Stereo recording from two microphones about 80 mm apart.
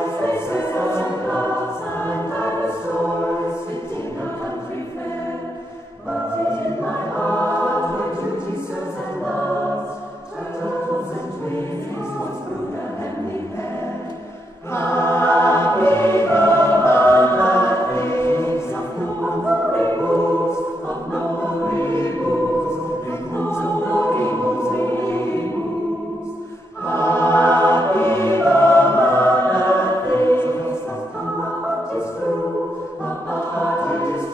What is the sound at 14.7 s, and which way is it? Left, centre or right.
Music, left.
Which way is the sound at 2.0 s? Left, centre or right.
Left.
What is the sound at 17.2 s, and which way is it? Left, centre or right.
Chant, left.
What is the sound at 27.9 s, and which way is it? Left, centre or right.
Choir, left.